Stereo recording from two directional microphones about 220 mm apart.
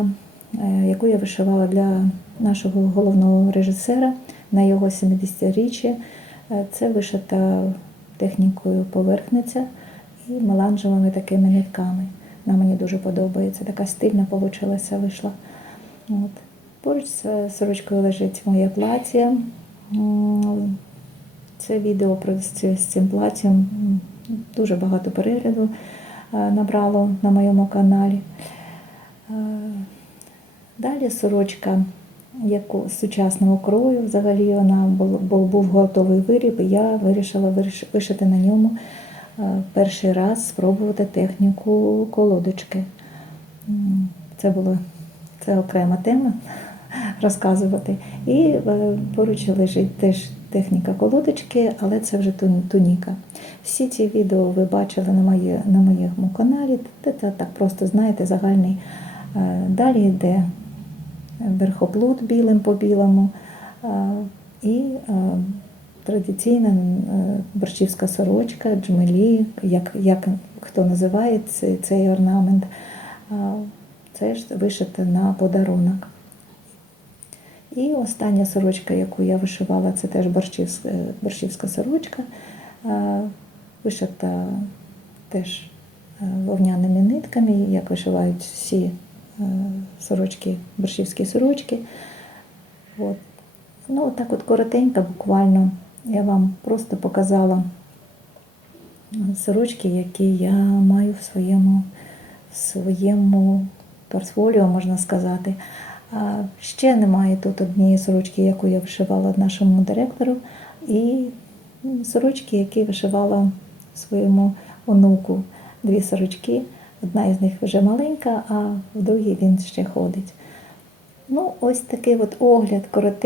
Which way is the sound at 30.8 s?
30° left (ahead or behind).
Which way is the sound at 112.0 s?
30° left (ahead or behind).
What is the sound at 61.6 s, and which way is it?
Speech, 30° left (ahead or behind).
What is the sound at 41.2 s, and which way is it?
Speech, 30° left (ahead or behind).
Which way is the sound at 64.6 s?
30° left (ahead or behind).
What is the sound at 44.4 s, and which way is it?
Speech, 30° left (ahead or behind).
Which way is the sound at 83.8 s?
30° left (ahead or behind).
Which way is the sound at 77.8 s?
30° left (ahead or behind).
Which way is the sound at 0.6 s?
30° left (ahead or behind).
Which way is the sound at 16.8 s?
30° left (ahead or behind).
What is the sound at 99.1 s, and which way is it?
Speech, 30° left (ahead or behind).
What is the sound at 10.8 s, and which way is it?
Speech, 30° left (ahead or behind).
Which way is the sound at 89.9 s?
30° left (ahead or behind).